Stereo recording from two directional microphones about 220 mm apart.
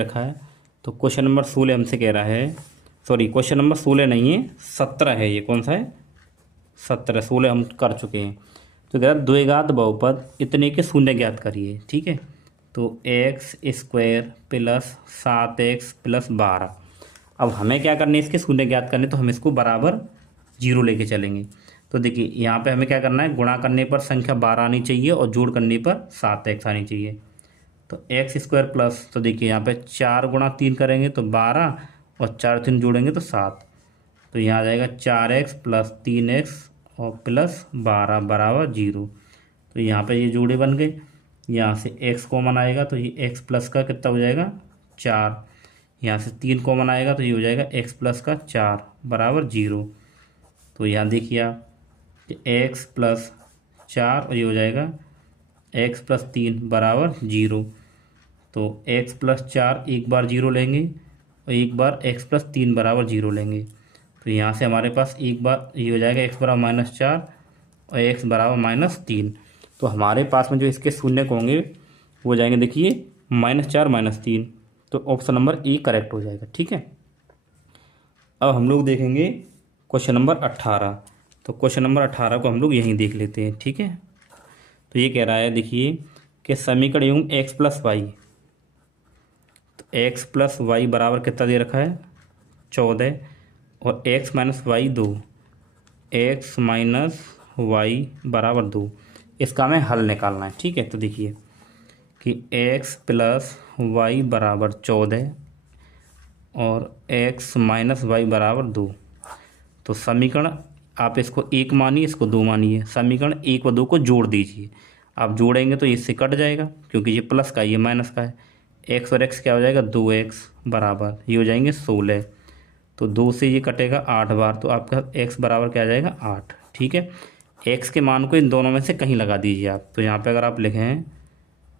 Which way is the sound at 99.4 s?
20° right (ahead or behind).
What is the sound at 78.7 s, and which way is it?
A man's voice, 35° right (ahead or behind).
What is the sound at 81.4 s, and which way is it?
A man's voice, 40° right (ahead or behind).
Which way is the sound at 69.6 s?
20° right (ahead or behind).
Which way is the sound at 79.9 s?
25° right (ahead or behind).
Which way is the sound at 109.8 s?
45° right (ahead or behind).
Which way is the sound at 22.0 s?
45° right (ahead or behind).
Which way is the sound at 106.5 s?
45° right (ahead or behind).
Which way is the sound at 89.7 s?
40° right (ahead or behind).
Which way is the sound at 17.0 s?
15° right (ahead or behind).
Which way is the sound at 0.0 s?
30° right (ahead or behind).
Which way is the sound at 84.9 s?
35° right (ahead or behind).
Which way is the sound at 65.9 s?
45° right (ahead or behind).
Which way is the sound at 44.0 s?
45° right (ahead or behind).